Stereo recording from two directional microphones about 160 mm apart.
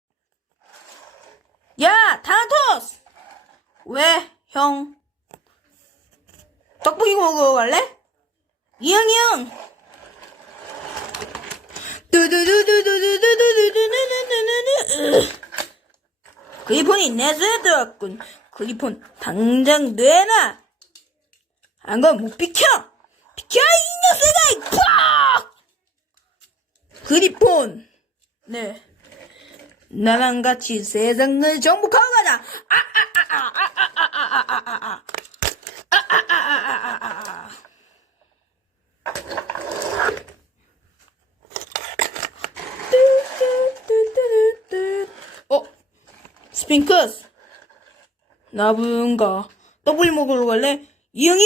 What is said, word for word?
야, 타나토스! 왜, 형? 떡볶이 먹으러 갈래? 이형, 이형! 그리폰이 내 손에 들어왔군. 그리폰, 당장 뇌나! 안 그럼 못 비켜! 비켜, 이 녀석아! 그리폰! 네. 나랑 같이 세상을 정복하고 가자! 아, 아, 아, 아, 아, 아, 아, 아, 아, 아, 아. 아, 아, 아, 아, 아. 어? 스핑크스? 나 부른가? 떡볶이 먹으러 갈래? 이 형이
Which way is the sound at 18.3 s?
45° left (ahead or behind).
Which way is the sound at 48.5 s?
35° left (ahead or behind).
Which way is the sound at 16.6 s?
35° left (ahead or behind).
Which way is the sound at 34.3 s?
40° left (ahead or behind).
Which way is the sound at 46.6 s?
35° left (ahead or behind).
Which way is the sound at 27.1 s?
60° left (ahead or behind).